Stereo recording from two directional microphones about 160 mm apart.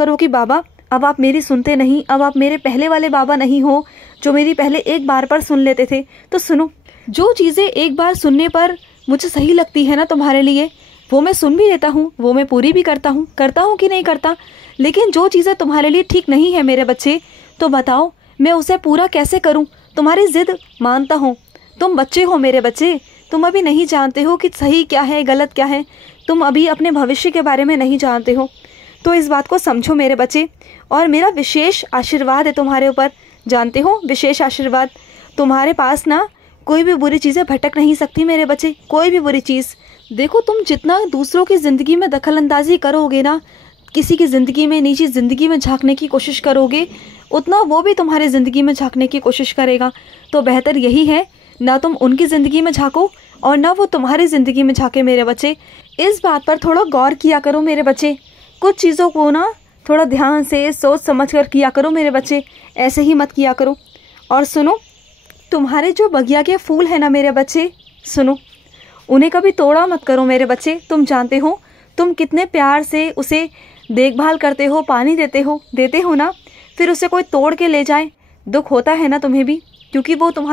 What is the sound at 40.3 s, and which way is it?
A woman's voice, 25° left (ahead or behind).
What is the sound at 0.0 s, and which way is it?
Speech, 20° left (ahead or behind).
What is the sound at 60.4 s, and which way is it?
A woman's voice, 10° left (ahead or behind).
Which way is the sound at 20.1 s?
20° left (ahead or behind).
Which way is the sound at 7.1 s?
25° left (ahead or behind).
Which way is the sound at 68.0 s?
5° left (ahead or behind).